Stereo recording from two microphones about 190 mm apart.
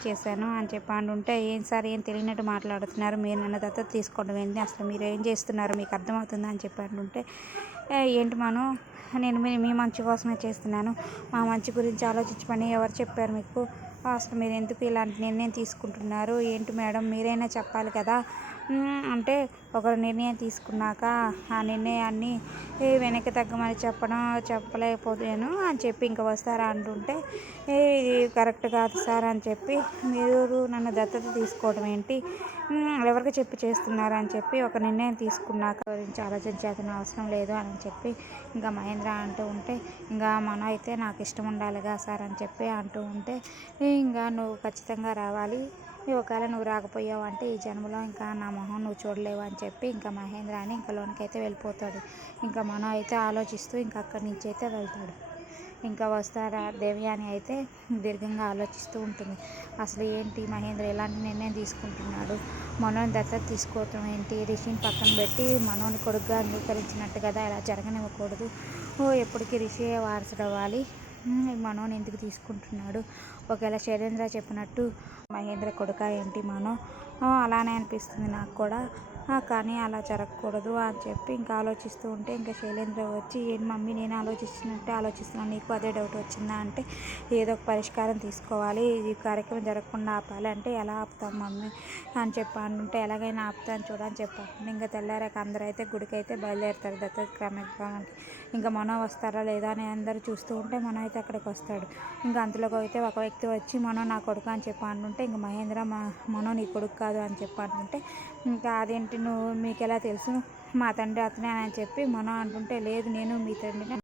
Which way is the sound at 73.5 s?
10° right (ahead or behind).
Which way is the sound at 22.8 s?
10° right (ahead or behind).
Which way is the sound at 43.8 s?
20° right (ahead or behind).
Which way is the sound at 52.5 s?
10° right (ahead or behind).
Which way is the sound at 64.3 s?
15° right (ahead or behind).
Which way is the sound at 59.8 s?
10° right (ahead or behind).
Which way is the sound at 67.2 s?
10° right (ahead or behind).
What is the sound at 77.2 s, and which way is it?
A woman's voice, 5° right (ahead or behind).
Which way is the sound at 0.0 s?
5° right (ahead or behind).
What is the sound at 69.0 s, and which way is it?
A woman's voice, 10° right (ahead or behind).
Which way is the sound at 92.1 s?
10° right (ahead or behind).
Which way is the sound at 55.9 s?
10° right (ahead or behind).